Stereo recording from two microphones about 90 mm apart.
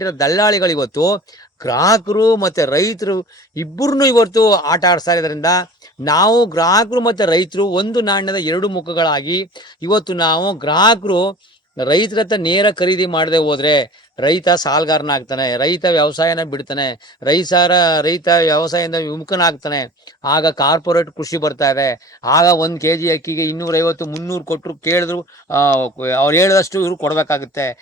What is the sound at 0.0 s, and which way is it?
Speech, 40° left (ahead or behind).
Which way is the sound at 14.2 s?
55° left (ahead or behind).